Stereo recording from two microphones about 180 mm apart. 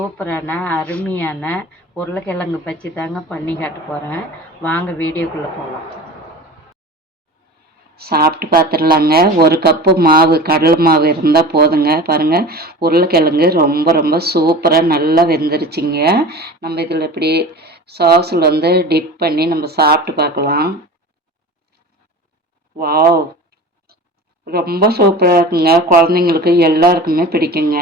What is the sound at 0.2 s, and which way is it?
A woman's voice, 10° left (ahead or behind).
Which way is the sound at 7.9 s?
60° right (ahead or behind).